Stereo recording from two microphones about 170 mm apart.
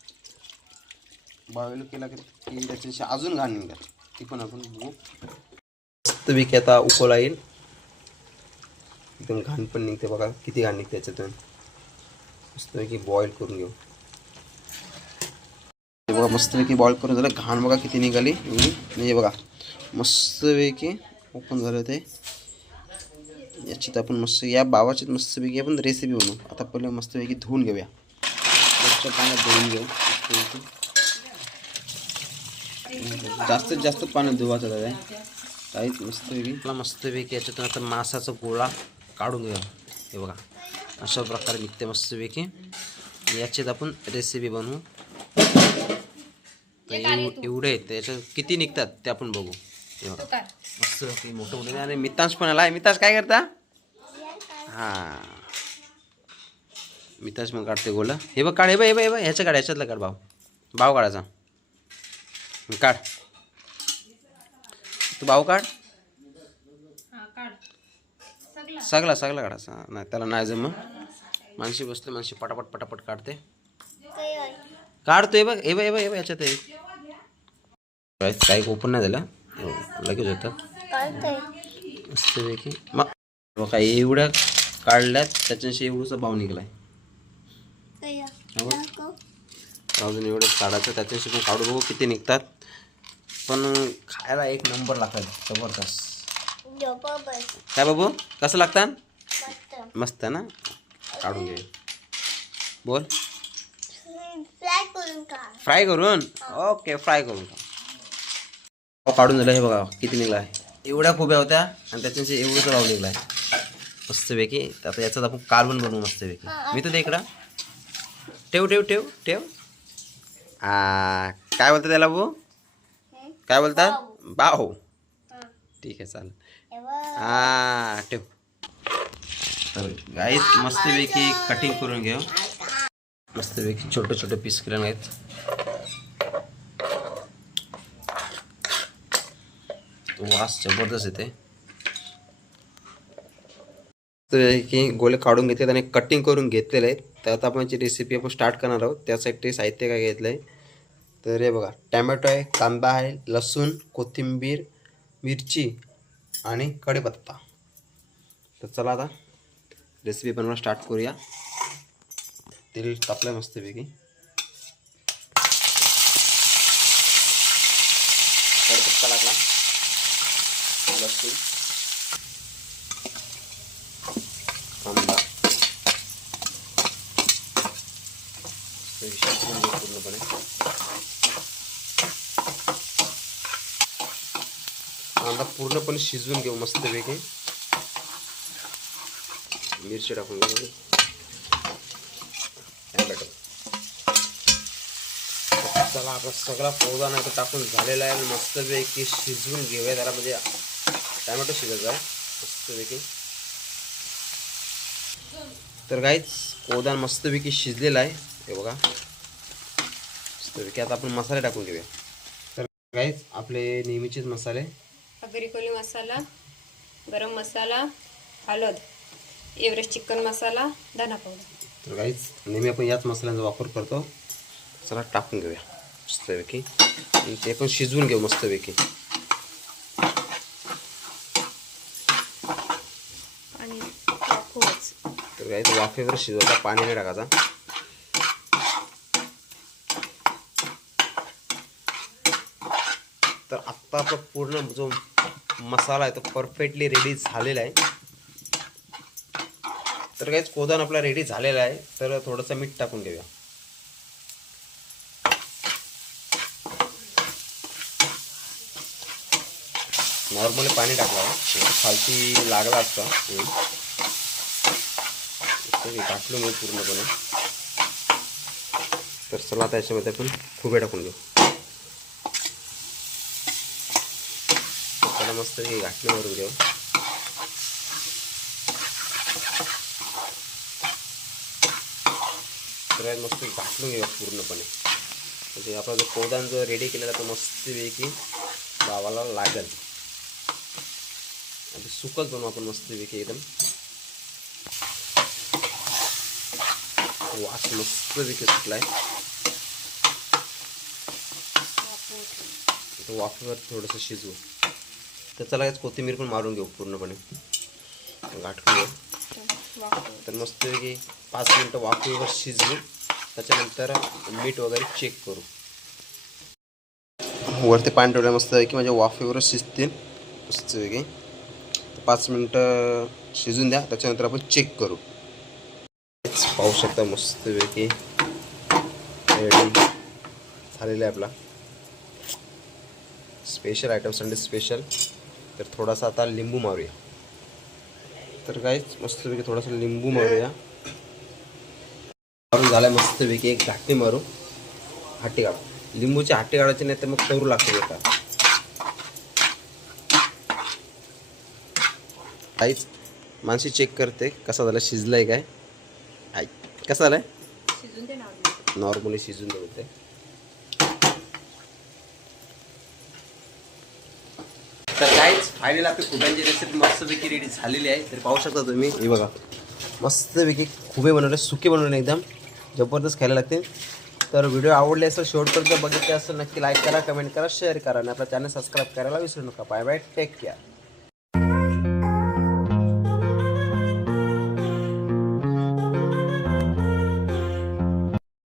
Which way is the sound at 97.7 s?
10° left (ahead or behind).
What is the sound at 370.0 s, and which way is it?
Speech, 15° left (ahead or behind).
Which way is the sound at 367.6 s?
5° right (ahead or behind).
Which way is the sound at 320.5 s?
20° left (ahead or behind).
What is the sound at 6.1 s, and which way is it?
Speech, 10° left (ahead or behind).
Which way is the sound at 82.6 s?
10° left (ahead or behind).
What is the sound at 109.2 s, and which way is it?
A child's voice, 10° left (ahead or behind).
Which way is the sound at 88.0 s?
45° left (ahead or behind).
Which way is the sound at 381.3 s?
Centre (ahead or behind).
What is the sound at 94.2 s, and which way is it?
Speech, 20° left (ahead or behind).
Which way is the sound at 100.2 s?
5° left (ahead or behind).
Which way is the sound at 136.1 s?
25° right (ahead or behind).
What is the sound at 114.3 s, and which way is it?
Speech, 5° left (ahead or behind).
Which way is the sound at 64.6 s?
10° left (ahead or behind).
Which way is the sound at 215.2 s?
45° left (ahead or behind).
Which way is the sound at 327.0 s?
Centre (ahead or behind).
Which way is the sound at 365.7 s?
10° right (ahead or behind).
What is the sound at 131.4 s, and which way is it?
Speech, centre (ahead or behind).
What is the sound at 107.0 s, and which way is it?
A child's voice, centre (ahead or behind).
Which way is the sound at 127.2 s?
Centre (ahead or behind).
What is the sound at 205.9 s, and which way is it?
Speech, 5° left (ahead or behind).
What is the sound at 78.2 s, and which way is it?
Cutlery, 10° left (ahead or behind).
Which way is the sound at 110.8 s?
15° left (ahead or behind).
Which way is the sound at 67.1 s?
65° right (ahead or behind).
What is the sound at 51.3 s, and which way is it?
Rub, 25° left (ahead or behind).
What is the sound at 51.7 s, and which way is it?
Speech, 10° left (ahead or behind).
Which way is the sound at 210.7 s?
5° left (ahead or behind).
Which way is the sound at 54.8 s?
Centre (ahead or behind).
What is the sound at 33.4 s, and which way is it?
Speech, centre (ahead or behind).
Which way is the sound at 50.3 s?
60° right (ahead or behind).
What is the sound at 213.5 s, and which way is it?
Speech, centre (ahead or behind).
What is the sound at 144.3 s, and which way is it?
Speech, 5° left (ahead or behind).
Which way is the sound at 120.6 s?
5° left (ahead or behind).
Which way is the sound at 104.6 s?
Centre (ahead or behind).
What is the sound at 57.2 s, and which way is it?
Speech, 5° right (ahead or behind).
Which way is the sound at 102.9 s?
5° left (ahead or behind).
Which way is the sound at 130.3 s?
35° left (ahead or behind).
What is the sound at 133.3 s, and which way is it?
Speech, 15° right (ahead or behind).